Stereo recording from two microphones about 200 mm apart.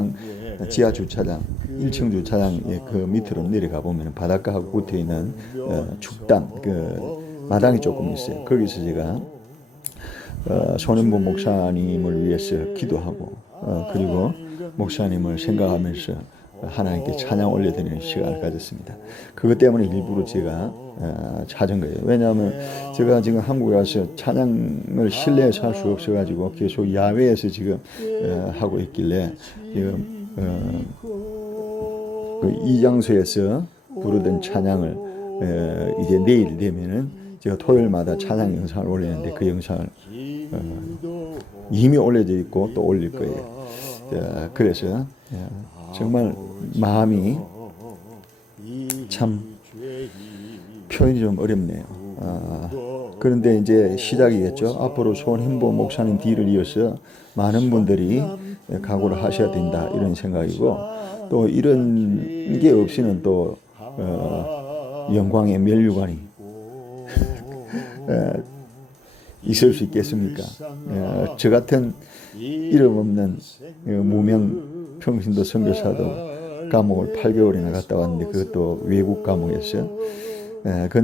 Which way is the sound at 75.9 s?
30° left (ahead or behind).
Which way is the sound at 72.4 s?
35° left (ahead or behind).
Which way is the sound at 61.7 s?
30° left (ahead or behind).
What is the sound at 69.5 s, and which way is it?
A man's voice, 5° left (ahead or behind).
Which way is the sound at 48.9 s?
5° left (ahead or behind).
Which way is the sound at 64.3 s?
25° left (ahead or behind).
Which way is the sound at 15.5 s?
30° left (ahead or behind).